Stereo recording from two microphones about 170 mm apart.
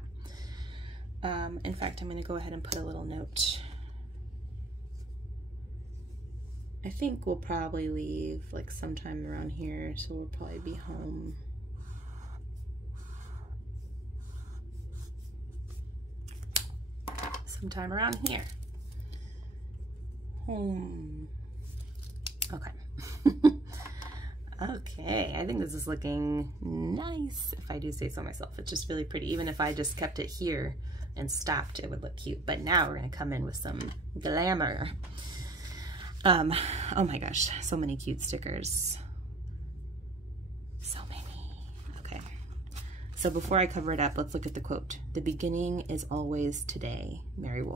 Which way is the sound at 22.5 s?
20° right (ahead or behind).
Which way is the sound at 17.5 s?
25° right (ahead or behind).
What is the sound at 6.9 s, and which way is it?
Speech, 55° right (ahead or behind).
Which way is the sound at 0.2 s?
25° right (ahead or behind).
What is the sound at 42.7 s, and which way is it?
Speech, 45° right (ahead or behind).